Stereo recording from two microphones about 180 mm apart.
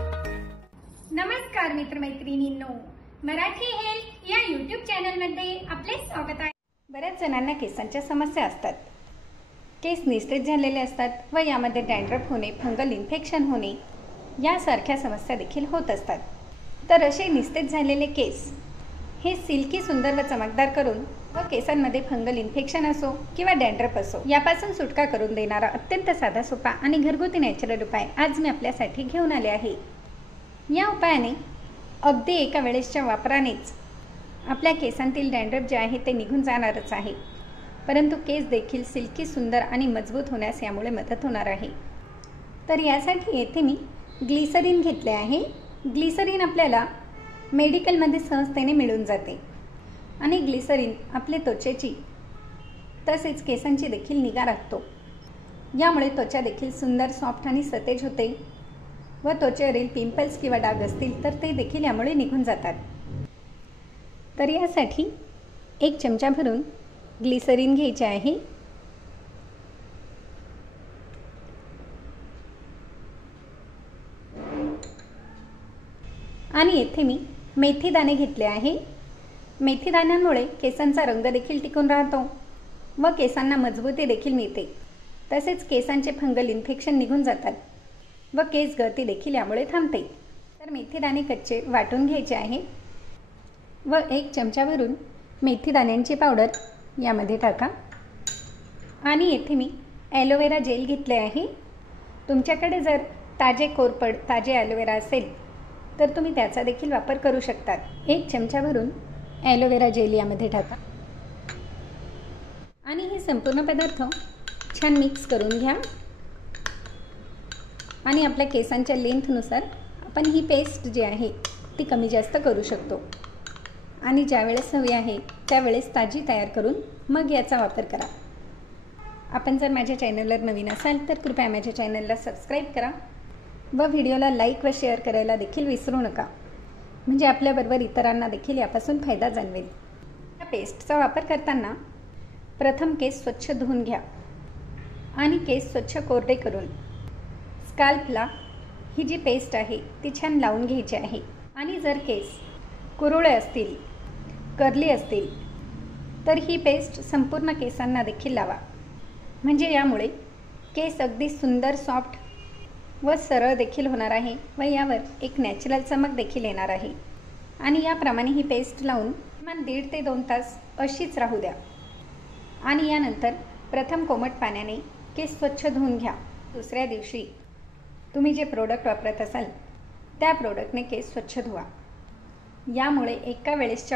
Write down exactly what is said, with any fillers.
नमस्कार मित्रमैत्रिणींनो, मराठी हेल्थ या यूट्यूब चॅनलमध्ये आपले स्वागत आहे। बऱ्याच जणांना केसांच्या समस्या असतात। केस निस्तेज झालेले असतात व यामध्ये डॅन्ड्रफ होणे, फंगल इन्फेक्शन होणे यासारख्या समस्या देखील होत असतात। तर असे निस्तेज झालेले केस हे सिल्की, सुंदर व चमकदार करून व केसांमध्ये फंगल इन्फेक्शन असो किंवा डॅन्ड्रफ असो यापासून सुटका करून देणारा अत्यंत साधा, सोपा आणि घरगुती नॅचरल उपाय आज मी आपल्यासाठी घेऊन आले आहे। या उपायाने अगदी एका वेळेसच्या वापरानेच आपल्या केसांतील डॅन्ड्रफ जे आहे ते निघून जाणारच आहे, परंतु केस देखील सिल्की, सुंदर आणि मजबूत होण्यास यामुळे मदत होणार आहे। तर यासाठी येथे मी ग्लिसरीन घेतले आहे। ग्लिसरीन आपल्याला मेडिकलमध्ये सहजतेने मिळून जाते आणि ग्लिसरीन आपल्या त्वचेची तसेच केसांची देखील निगा राखतो। यामुळे त्वचा देखील सुंदर, सॉफ्ट आणि सतेज होते व त्वचेवरील पिंपल्स किंवा डाग असतील तर ते देखील यामुळे निघून जातात। तर यासाठी एक चमचा भरून ग्लिसरीन घ्यायचे आहे। आणि येथे मी मेथी दाणे घेतले आहे। मेथी दाण्यांमुळे केसांचा रंग देखील टिकून राहतो व केसांना मजबूती देखील मिळते, तसेच केसांचे फंगल इन्फेक्शन निघून जातात व केस गळती देखील यामुळे थांबते। तर मेथी दाणे कच्चे वाटून घ्यायचे आहे व एक चमचा भरून मेथी दाण्यांची पावडर यामध्ये टाका। आणि येथे मी ॲलोवेरा जेल घेतले आहे। तुमच्याकडे जर ताजे कोरपड, ताजे ॲलोवेरा असेल तर तुम्ही त्याचा देखील वापर करू शकतात। एक चमचा भरून ॲलोवेरा जेल यामध्ये टाका आणि हे संपूर्ण पदार्थ छान मिक्स करून घ्या। आणि आपल्या केसांच्या लेंथनुसार आपण ही पेस्ट जी आहे ती कमी जास्त करू शकतो आणि ज्यावेळेस हवी आहे त्यावेळेस ताजी तयार करून मग याचा वापर करा। आपण जर माझ्या चॅनलवर नवीन असाल तर कृपया माझ्या चॅनलला सबस्क्राईब करा व व्हिडिओला लाईक व शेअर करायला देखील विसरू नका, म्हणजे आपल्याबरोबर इतरांना देखील यापासून फायदा जाणवेल। या पेस्टचा वापर करताना प्रथम केस स्वच्छ धुवून घ्या आणि केस स्वच्छ कोरडे करून स्काल्पला ही जी पेस्ट आहे ती छान लावून घ्यायची आहे। आणि जर केस कुरळे असतील, कर्ली असतील तर ही पेस्ट संपूर्ण केसांना देखील लावा, म्हणजे यामुळे केस अगदी सुंदर, सॉफ्ट व सरळ देखील होणार आहे व यावर एक नॅचरल चमक देखील येणार आहे। आणि याप्रमाणे ही पेस्ट लावून किमान दीड ते दोन तास अशीच राहू द्या। आणि यानंतर प्रथम कोमट पाण्याने केस स्वच्छ धुवून घ्या। दुसऱ्या दिवशी तुम्ही जे प्रोडक्ट वापरत असाल त्या प्रोडक्टने केस स्वच्छ धुवा। यामुळे एका वेळेसच्या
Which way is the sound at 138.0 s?
20° left (ahead or behind).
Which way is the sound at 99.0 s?
10° left (ahead or behind).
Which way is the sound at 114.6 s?
15° left (ahead or behind).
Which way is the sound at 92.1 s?
10° left (ahead or behind).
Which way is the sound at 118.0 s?
25° left (ahead or behind).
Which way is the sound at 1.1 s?
5° left (ahead or behind).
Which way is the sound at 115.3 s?
25° left (ahead or behind).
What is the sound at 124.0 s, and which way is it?
A woman's voice, 25° left (ahead or behind).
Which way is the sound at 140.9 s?
5° left (ahead or behind).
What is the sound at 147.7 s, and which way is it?
A woman's voice, 5° left (ahead or behind).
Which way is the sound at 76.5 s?
15° left (ahead or behind).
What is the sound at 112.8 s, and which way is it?
A woman's voice, 25° left (ahead or behind).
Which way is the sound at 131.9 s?
10° left (ahead or behind).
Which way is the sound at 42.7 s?
15° left (ahead or behind).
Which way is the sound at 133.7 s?
15° left (ahead or behind).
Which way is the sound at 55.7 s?
15° left (ahead or behind).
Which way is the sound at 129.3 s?
25° left (ahead or behind).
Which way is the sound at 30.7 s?
Centre (ahead or behind).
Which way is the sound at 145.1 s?
5° left (ahead or behind).